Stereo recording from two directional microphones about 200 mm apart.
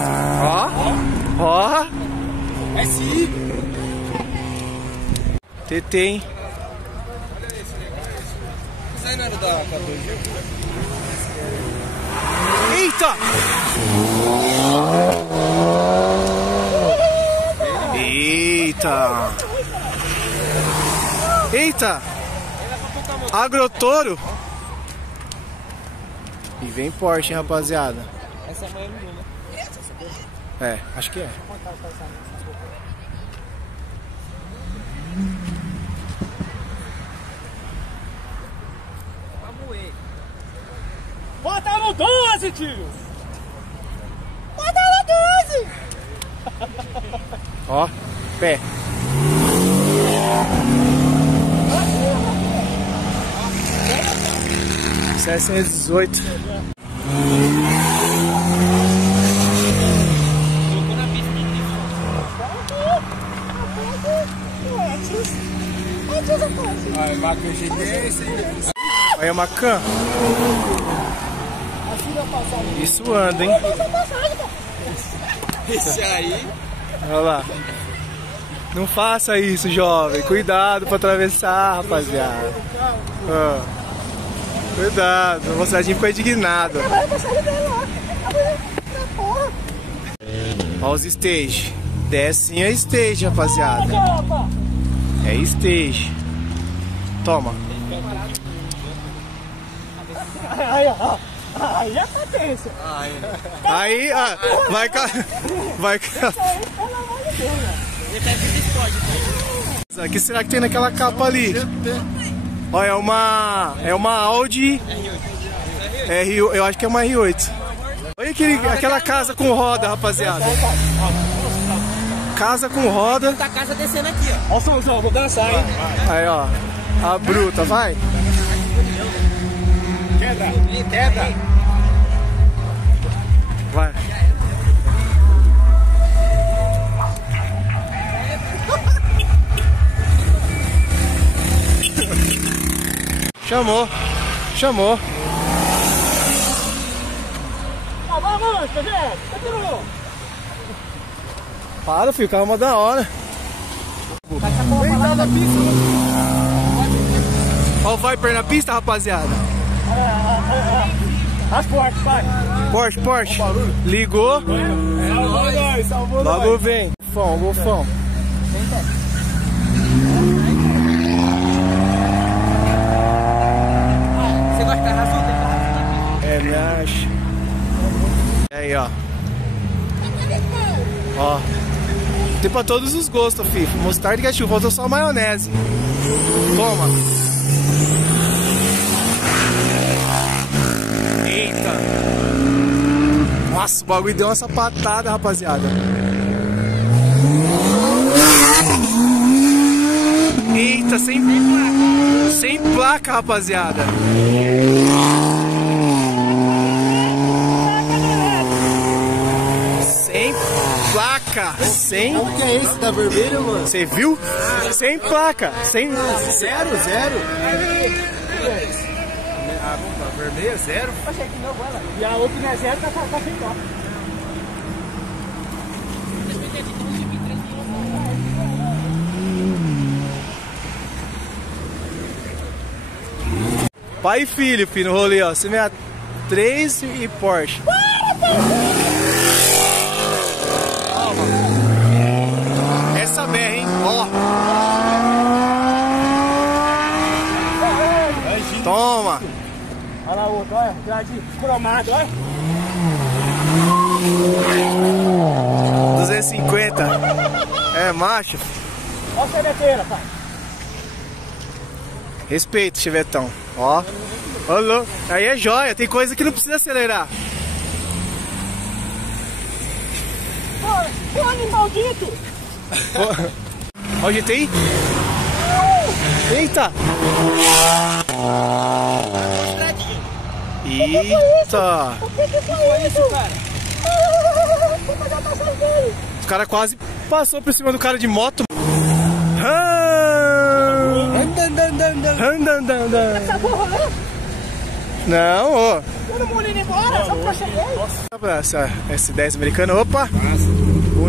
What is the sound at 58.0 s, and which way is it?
Vehicle, 10° left (ahead or behind).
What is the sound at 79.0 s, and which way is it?
Speech, centre (ahead or behind).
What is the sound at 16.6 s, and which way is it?
Vehicle, 20° left (ahead or behind).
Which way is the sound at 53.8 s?
50° left (ahead or behind).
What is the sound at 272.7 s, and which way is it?
Speech, 35° left (ahead or behind).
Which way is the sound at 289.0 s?
10° left (ahead or behind).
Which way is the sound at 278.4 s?
15° left (ahead or behind).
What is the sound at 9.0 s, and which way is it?
Vehicle, 55° left (ahead or behind).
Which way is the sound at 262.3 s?
Centre (ahead or behind).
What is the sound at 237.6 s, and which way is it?
Vehicle, 30° left (ahead or behind).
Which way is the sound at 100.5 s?
15° left (ahead or behind).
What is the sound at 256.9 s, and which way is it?
Snicker, 25° left (ahead or behind).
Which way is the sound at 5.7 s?
Centre (ahead or behind).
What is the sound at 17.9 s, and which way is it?
Mantra, 10° left (ahead or behind).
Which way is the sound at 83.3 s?
5° right (ahead or behind).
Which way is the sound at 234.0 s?
Centre (ahead or behind).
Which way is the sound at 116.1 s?
Centre (ahead or behind).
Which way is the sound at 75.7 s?
55° left (ahead or behind).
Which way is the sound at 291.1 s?
55° left (ahead or behind).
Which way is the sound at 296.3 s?
60° left (ahead or behind).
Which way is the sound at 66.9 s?
35° left (ahead or behind).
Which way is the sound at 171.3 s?
15° left (ahead or behind).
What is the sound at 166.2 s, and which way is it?
Speech, 5° right (ahead or behind).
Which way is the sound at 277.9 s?
Centre (ahead or behind).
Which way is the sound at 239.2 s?
5° left (ahead or behind).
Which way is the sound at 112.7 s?
Centre (ahead or behind).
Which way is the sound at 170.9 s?
5° left (ahead or behind).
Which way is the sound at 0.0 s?
10° left (ahead or behind).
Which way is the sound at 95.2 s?
5° left (ahead or behind).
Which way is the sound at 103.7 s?
5° right (ahead or behind).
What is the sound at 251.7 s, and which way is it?
Speech, 55° left (ahead or behind).